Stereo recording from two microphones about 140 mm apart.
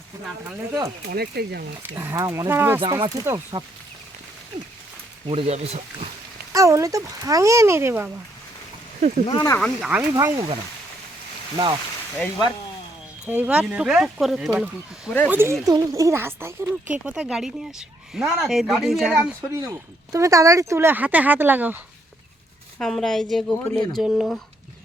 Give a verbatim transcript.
না টানলে তো অনেকটাই জাম আছে। হ্যাঁ অনেকগুলো জাম আছে তো সব পড়ে যাবে সব। আ ওনে তো ভাঙে নি রে বাবা। না না আমি আমি ভাঙবো কেন? না এইবার এইবার টুকটুক করে তোলো। ওদিকে তোলো। এই রাস্তায় কেন কে কোথায় গাড়ি নিয়ে আসে? না না গাড়ি নিয়ে আমি সরিয়ে নেব। তুমি তাড়াতাড়ি তুলে হাতে হাত লাগাও। আমরা এই যে গোপুলের জন্য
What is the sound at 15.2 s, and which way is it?
A child's voice, 15° right (ahead or behind).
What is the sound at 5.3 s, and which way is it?
Speech, 45° right (ahead or behind).